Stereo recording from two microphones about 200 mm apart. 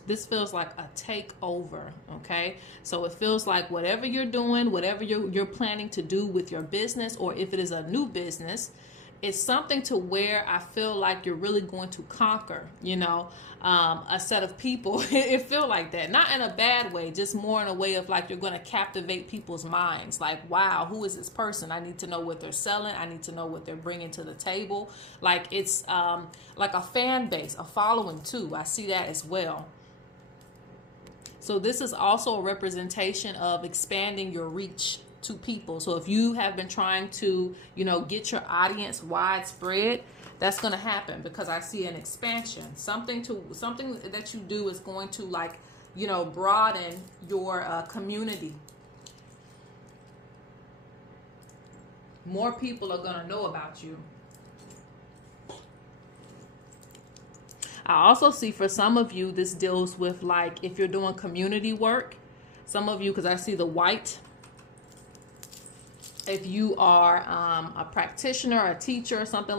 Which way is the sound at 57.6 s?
40° left (ahead or behind).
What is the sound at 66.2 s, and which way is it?
Speech, 40° left (ahead or behind).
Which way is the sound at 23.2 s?
25° left (ahead or behind).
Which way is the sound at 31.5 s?
35° left (ahead or behind).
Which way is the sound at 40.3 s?
20° left (ahead or behind).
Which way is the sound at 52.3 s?
45° left (ahead or behind).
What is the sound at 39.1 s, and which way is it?
Speech, 15° right (ahead or behind).